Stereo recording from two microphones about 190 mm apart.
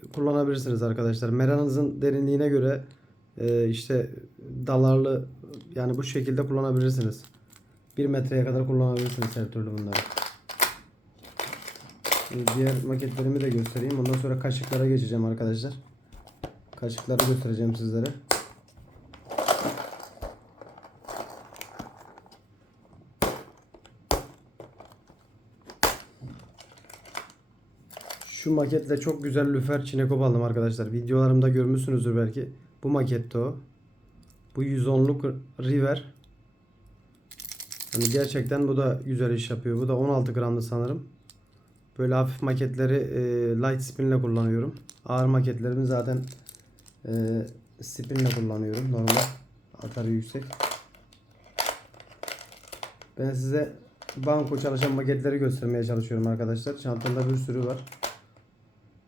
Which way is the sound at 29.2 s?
10° left (ahead or behind).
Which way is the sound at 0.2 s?
Centre (ahead or behind).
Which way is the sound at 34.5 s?
Centre (ahead or behind).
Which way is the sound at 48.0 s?
30° left (ahead or behind).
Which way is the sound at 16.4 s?
35° left (ahead or behind).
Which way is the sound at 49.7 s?
35° left (ahead or behind).